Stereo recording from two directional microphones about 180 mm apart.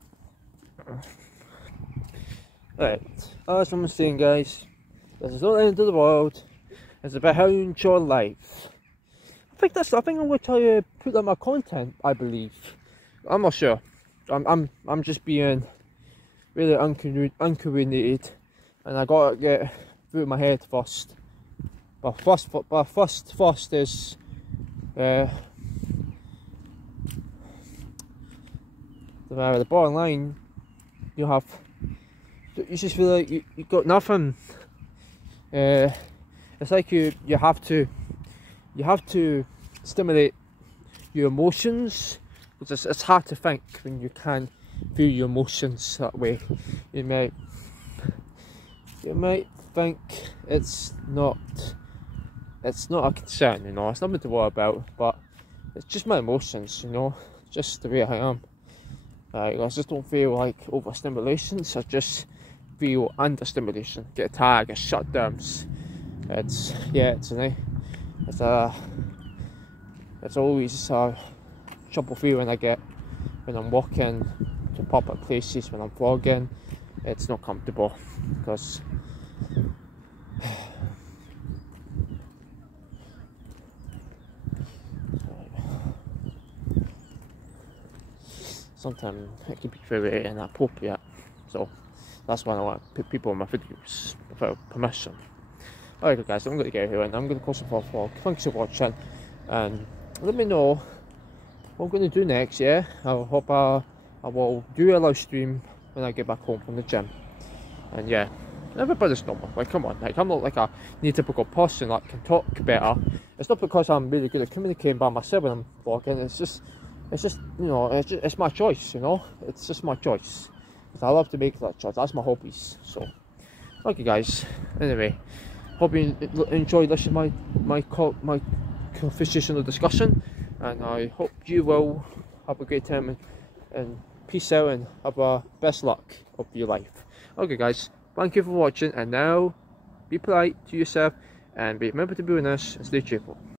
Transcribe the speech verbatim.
Right, as I'm saying, guys, this is not the end of the world. It's about how you enjoy life. I think that's. I think I'm going to try to put that in my content. I believe. I'm not sure. I'm. I'm. I'm just being really uncoordinated, and I got to get through my head first. But first, but first, first is. Uh, the, the bottom line. You have. You just feel like you you got nothing. Uh, it's like you you have to you have to stimulate your emotions, because it's, it's hard to think when you can't feel your emotions that way. You might you might think it's not it's not a concern, you know. It's nothing to worry about, but it's just my emotions, you know, just the way I am. Like, I just don't feel like overstimulations. I just feel understimulation. Get tired, get shut down. It's yeah, it's a it's a it's always a trouble feeling I get when I'm walking to public places, when I'm vlogging. It's not comfortable because sometimes it can be very inappropriate, so that's why I want to put people in my videos without permission. Alright guys, I'm going to get here and I'm going to close the vlog. Thanks for watching, and let me know what I'm going to do next. Yeah, I hope I, I will do a live stream when I get back home from the gym. And yeah, everybody's normal. Like, come on, like, I'm not like a typical person that can talk better. It's not because I'm really good at communicating by myself when I'm vlogging. It's just, it's just, you know, it's just, it's my choice. You know, it's just my choice. I love to make that choice. That's my hobbies. So, okay, guys. Anyway, hope you enjoyed listening to my my my conversational discussion, and I hope you will have a great time, and, and peace out, and have a best luck of your life. Okay, guys. Thank you for watching, and now be polite to yourself, and remember to be honest and stay cheerful.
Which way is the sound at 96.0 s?
15° left (ahead or behind).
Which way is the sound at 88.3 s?
25° left (ahead or behind).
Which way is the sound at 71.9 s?
15° left (ahead or behind).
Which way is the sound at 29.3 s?
20° left (ahead or behind).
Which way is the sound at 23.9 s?
25° left (ahead or behind).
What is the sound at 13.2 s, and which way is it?
Speech, 5° left (ahead or behind).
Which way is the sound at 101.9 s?
20° left (ahead or behind).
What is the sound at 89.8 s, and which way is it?
Speech, 5° left (ahead or behind).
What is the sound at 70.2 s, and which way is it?
Speech, 20° left (ahead or behind).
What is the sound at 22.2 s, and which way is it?
Speech, 20° left (ahead or behind).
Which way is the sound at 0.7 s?
15° left (ahead or behind).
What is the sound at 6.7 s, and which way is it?
Speech, 10° left (ahead or behind).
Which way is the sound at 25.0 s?
20° left (ahead or behind).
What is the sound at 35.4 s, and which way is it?
Speech, 20° left (ahead or behind).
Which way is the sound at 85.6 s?
25° left (ahead or behind).